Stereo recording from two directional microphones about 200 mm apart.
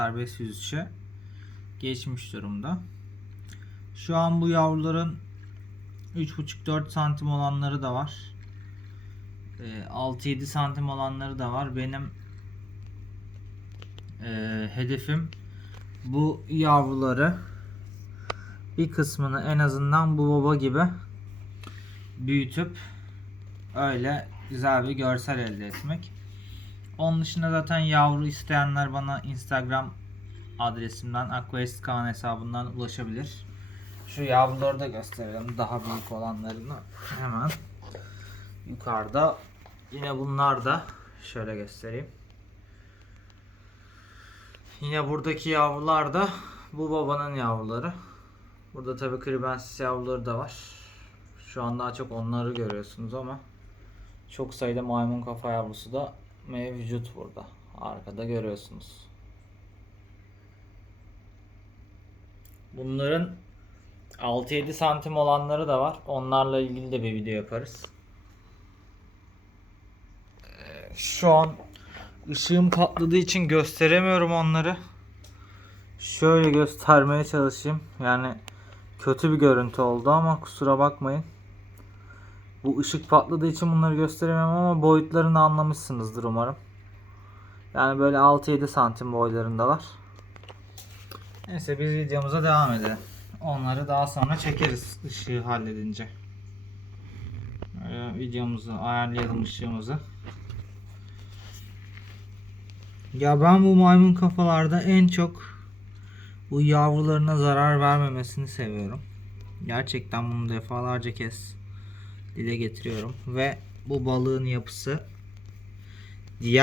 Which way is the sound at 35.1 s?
25° right (ahead or behind).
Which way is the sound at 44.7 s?
Centre (ahead or behind).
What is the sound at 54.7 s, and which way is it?
Speech, 5° right (ahead or behind).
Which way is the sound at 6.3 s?
5° right (ahead or behind).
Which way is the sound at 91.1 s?
15° right (ahead or behind).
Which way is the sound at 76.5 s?
10° right (ahead or behind).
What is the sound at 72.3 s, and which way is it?
Speech, 20° right (ahead or behind).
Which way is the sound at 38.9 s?
15° right (ahead or behind).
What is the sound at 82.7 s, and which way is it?
Speech, 10° right (ahead or behind).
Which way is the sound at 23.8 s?
10° right (ahead or behind).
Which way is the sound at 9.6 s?
Centre (ahead or behind).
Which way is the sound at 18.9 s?
Centre (ahead or behind).